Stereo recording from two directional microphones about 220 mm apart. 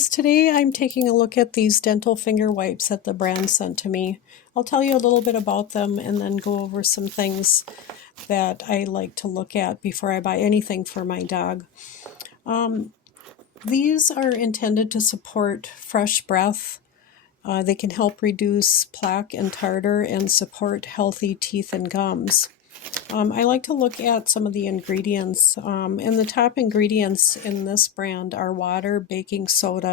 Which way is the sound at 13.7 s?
35° left (ahead or behind).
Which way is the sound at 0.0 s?
40° left (ahead or behind).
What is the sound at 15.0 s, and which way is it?
Speech, 35° left (ahead or behind).